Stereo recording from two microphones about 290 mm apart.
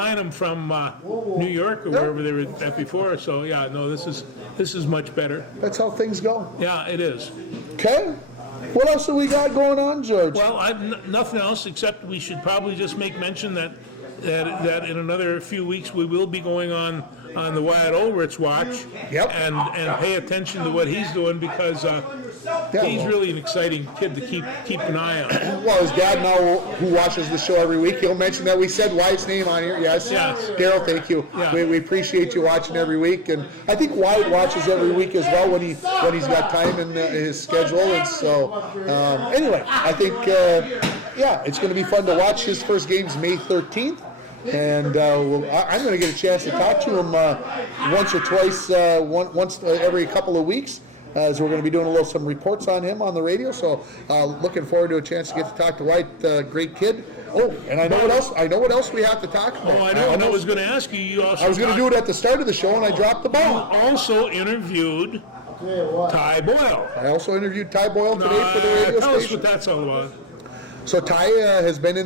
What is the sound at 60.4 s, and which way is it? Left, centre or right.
Speech, left.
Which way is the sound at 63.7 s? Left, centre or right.
Left.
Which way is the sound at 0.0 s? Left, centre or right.
Left.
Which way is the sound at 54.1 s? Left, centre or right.
Right.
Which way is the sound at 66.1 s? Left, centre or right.
Left.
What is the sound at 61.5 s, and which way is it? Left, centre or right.
A man's voice, right.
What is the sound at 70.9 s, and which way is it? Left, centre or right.
A man's voice, right.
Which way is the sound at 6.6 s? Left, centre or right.
Left.